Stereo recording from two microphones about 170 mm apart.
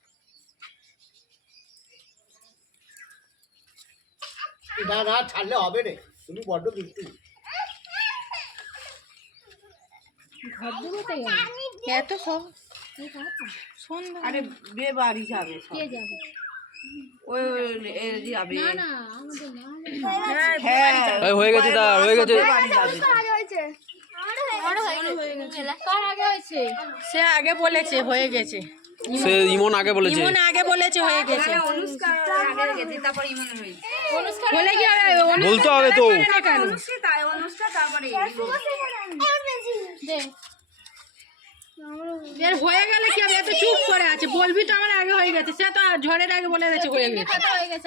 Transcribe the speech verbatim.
না না ছাড়লে হবে না, তুমি বড্ড দুষ্টু। এত আরে বে বাড়ি যাবে, কে যাবে? ওই যাবে না না আমাদের না। হ্যাঁ হয়ে গেছে, তার হয়ে গেছে, কার আগে হয়েছে? সে আগে বলেছে হয়ে গেছে, সে ইমন আগে বলেছে, ইমন আগে বলেছে হয়ে গেছে। অনুষ্কা আগে গেছে, তারপর ইমন হয়েছে। অনুষ্কা বলে কি হবে? বলতে হবে তো, অনুষ্কা তাই অনুষ্কা তারপরে দে। এর হয়ে গেলে কি হবে? এত চুপ করে আছে, বলবি তো আমার আগে হয়ে গেছে। সে তো ঝড়ের আগে বলে গেছে হয়ে গেছে।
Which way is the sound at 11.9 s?
60° right (ahead or behind).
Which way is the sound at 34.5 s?
60° right (ahead or behind).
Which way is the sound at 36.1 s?
70° right (ahead or behind).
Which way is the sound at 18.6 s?
55° left (ahead or behind).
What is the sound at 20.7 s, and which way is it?
Speech, 45° right (ahead or behind).